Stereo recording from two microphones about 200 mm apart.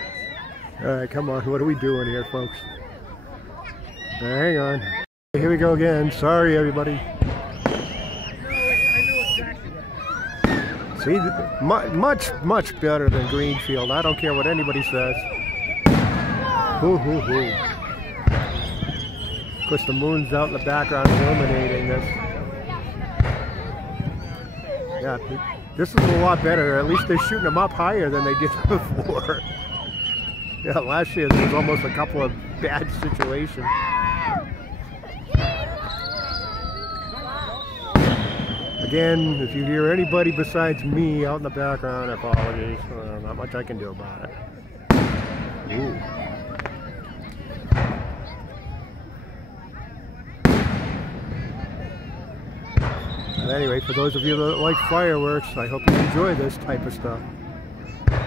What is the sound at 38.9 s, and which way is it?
Speech, centre (ahead or behind).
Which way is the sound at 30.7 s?
Centre (ahead or behind).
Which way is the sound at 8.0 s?
50° left (ahead or behind).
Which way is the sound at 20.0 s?
10° left (ahead or behind).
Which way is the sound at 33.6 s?
15° left (ahead or behind).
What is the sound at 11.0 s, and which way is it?
A man's voice, centre (ahead or behind).